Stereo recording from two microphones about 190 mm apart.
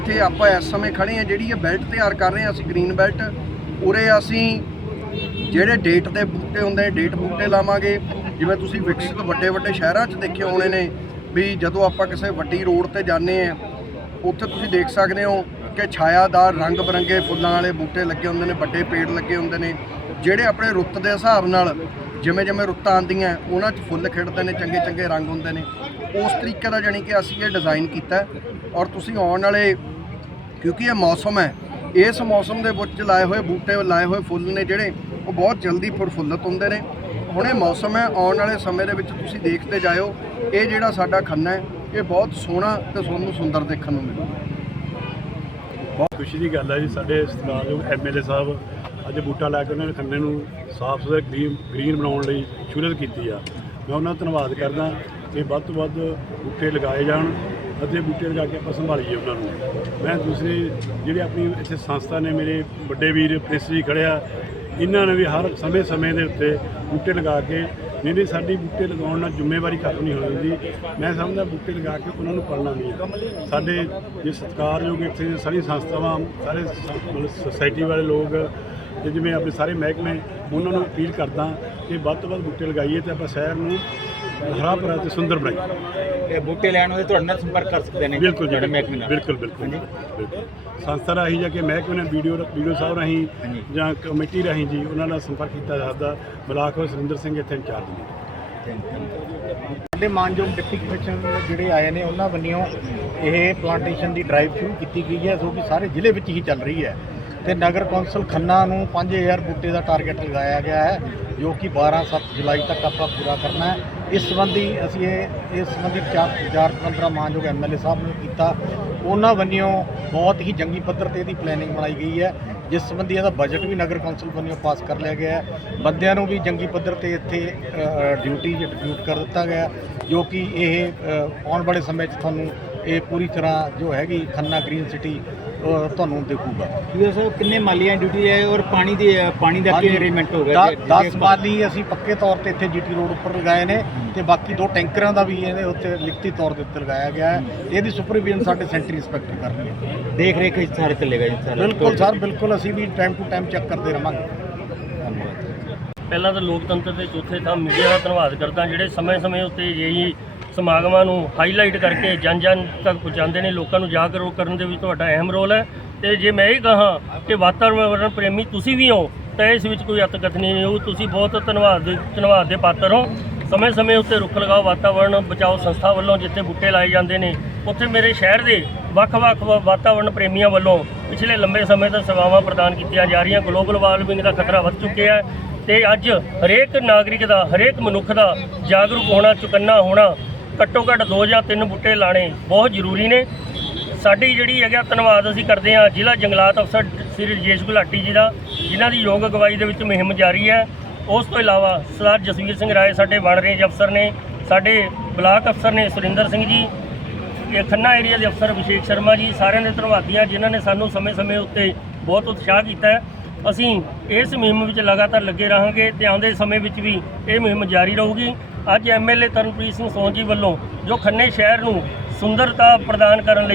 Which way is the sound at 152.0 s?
Centre (ahead or behind).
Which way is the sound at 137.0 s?
35° right (ahead or behind).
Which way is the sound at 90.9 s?
5° right (ahead or behind).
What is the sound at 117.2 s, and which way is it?
Speech, 5° right (ahead or behind).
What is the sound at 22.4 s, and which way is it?
Speech, centre (ahead or behind).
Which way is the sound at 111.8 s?
Centre (ahead or behind).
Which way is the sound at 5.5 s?
Centre (ahead or behind).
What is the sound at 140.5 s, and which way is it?
Speech, centre (ahead or behind).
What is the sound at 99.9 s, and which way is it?
Speech, 5° right (ahead or behind).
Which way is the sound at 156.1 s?
5° right (ahead or behind).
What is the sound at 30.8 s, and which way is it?
Speech, centre (ahead or behind).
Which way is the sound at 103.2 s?
10° right (ahead or behind).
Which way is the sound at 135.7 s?
Centre (ahead or behind).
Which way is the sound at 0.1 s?
5° right (ahead or behind).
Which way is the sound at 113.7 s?
5° right (ahead or behind).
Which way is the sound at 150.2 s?
40° right (ahead or behind).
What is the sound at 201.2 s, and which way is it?
Speech, 10° right (ahead or behind).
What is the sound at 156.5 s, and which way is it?
Speech, 5° right (ahead or behind).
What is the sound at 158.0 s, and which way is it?
A man's voice, 5° right (ahead or behind).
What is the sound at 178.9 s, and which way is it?
Speech, 10° right (ahead or behind).